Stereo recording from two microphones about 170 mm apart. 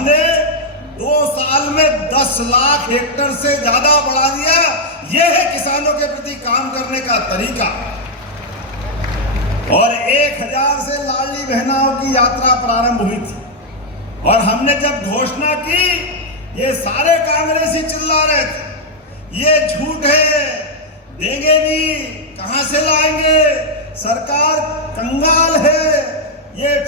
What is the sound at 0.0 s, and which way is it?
Music, 35° left (ahead or behind).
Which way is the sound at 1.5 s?
35° left (ahead or behind).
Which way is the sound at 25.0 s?
35° left (ahead or behind).